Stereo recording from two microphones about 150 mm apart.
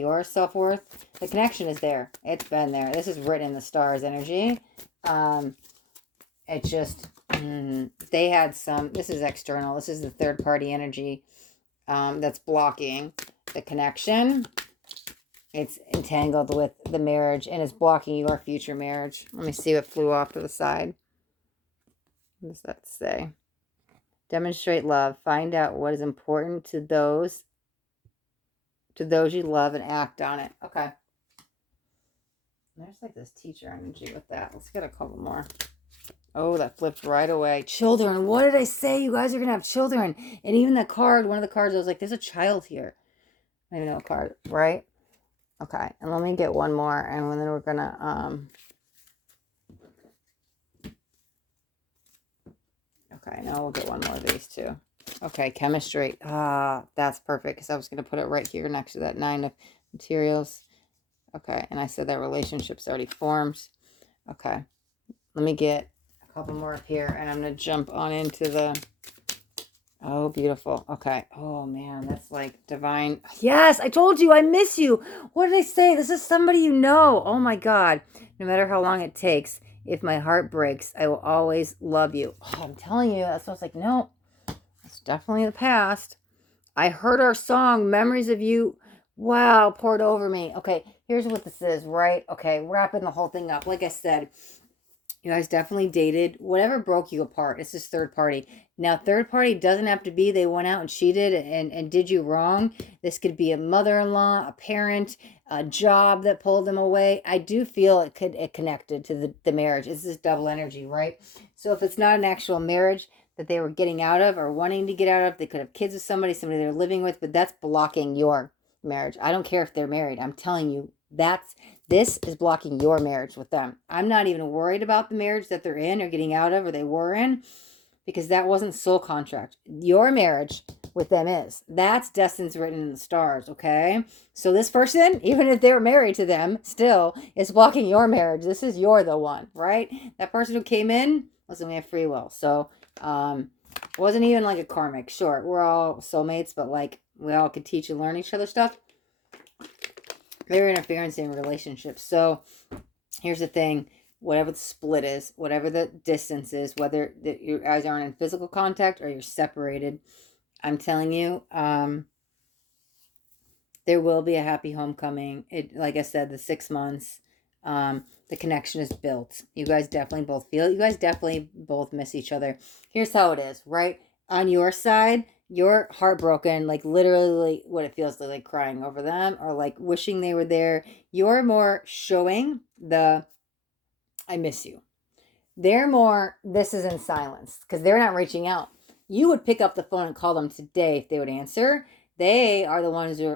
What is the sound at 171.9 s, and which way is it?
Speech, 60° left (ahead or behind).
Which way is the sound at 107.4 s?
55° left (ahead or behind).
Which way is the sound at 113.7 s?
30° left (ahead or behind).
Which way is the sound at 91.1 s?
25° left (ahead or behind).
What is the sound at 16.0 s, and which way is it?
Speech, 45° left (ahead or behind).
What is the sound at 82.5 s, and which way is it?
Speech, 40° left (ahead or behind).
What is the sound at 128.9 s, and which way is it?
Speech, 40° left (ahead or behind).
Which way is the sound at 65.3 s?
35° left (ahead or behind).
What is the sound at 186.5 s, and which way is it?
A woman's voice, 20° left (ahead or behind).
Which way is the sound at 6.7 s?
70° left (ahead or behind).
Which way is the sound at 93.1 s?
55° left (ahead or behind).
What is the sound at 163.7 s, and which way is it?
Speech, 55° left (ahead or behind).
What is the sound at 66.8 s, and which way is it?
Speech, 65° left (ahead or behind).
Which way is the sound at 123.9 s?
50° left (ahead or behind).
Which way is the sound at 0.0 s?
65° left (ahead or behind).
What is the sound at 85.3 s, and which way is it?
A woman's voice, 15° left (ahead or behind).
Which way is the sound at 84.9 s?
30° left (ahead or behind).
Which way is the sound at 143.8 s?
65° left (ahead or behind).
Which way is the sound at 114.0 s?
45° left (ahead or behind).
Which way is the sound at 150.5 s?
55° left (ahead or behind).